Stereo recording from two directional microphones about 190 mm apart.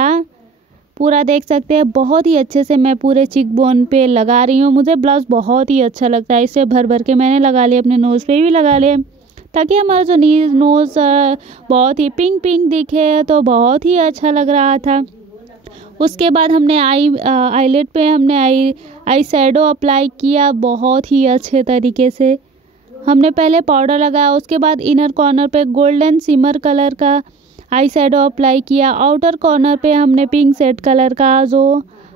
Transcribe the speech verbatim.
पूरा देख सकते हैं बहुत ही अच्छे से मैं पूरे चिक बोन पे लगा रही हूँ। मुझे ब्लाउज़ बहुत ही अच्छा लगता है, इससे भर भर के मैंने लगा लिया, अपने नोज़ पे भी लगा लिया ताकि हमारा जो नी नोज़ बहुत ही पिंक पिंक दिखे, तो बहुत ही अच्छा लग रहा था। उसके बाद हमने आई आईलेट पे हमने आई आई शैडो अप्लाई किया बहुत ही अच्छे तरीके से। हमने पहले पाउडर लगाया, उसके बाद इनर कॉर्नर पे गोल्डन सिमर कलर का आई शैडो अप्लाई किया। आउटर कॉर्नर पे हमने पिंक शेड कलर का जो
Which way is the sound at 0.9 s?
35° right (ahead or behind).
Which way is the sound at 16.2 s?
30° right (ahead or behind).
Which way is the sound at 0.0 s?
40° right (ahead or behind).